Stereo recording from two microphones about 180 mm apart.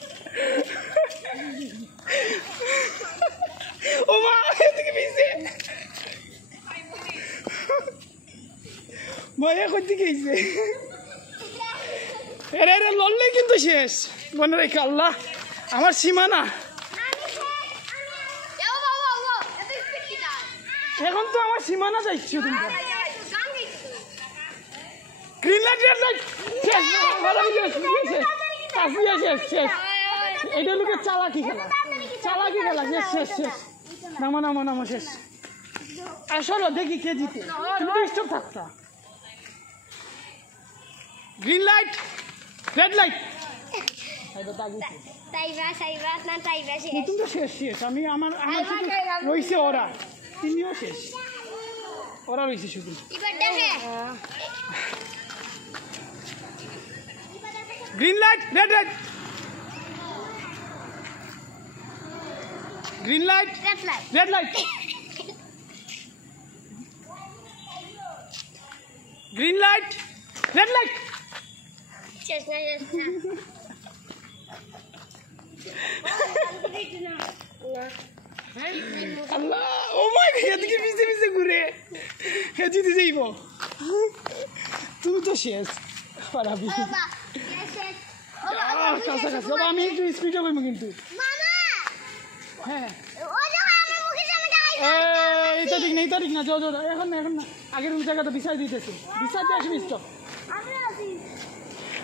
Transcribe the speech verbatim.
Umakit ke bisi. Maya করতে গেছে। এরে এরে লড়লে কিন্তু শেষ। মনে রেখে আল্লাহ আমার সীমানা। এখন তো আমার সীমানা যাইছো তোমরা। গ্রিন লাইট রেড লাইট শেষ। ভালো হয়েছে। কাফিয়া শেষ শেষ। এটা লোকে চালাকি খেলা। চালাকি খেলা শেষ শেষ শেষ। নামো নামো নামো শেষ। আসলে দেখি কে জিতে। তুমি stop থাকতা। Green light red light. Taiba Saiba না তাইবা শেষ। তুমি তো শেষ শেষ। আমি আমার আমার রইছে ওরা। তিনিও শেষ। ওরা রইছে শুধু। এবার দেখে। Green light red red. Green light red light red light. Green light red light. শেষ না শেষ না। আল্লাহ ও মাই গড এদিকে পিছে পিছে ঘুরে হে জিতে যাইব। তুমি তো শেষ পারাবি। বাবা শেষ। ও কাঁচা কাঁচা। বাবা আমি একটু স্পিডে কইব কিন্তু। মামা হ্যাঁ ও যে আমার মুখে জামা দাইছে। এই তো ঠিক নেই তো ঠিক না। জো জো এখন না এখন না। আগের ওই জায়গাটা বিছাই দিতেছে। বিছাই দিয়ে আসবি স্টপ। আমি আছি।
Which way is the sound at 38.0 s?
15° left (ahead or behind).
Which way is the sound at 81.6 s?
55° left (ahead or behind).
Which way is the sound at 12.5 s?
30° left (ahead or behind).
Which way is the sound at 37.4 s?
15° right (ahead or behind).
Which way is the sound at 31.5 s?
10° left (ahead or behind).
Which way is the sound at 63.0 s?
20° left (ahead or behind).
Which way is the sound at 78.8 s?
60° left (ahead or behind).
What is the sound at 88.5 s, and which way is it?
Speech, 30° left (ahead or behind).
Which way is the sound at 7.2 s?
50° left (ahead or behind).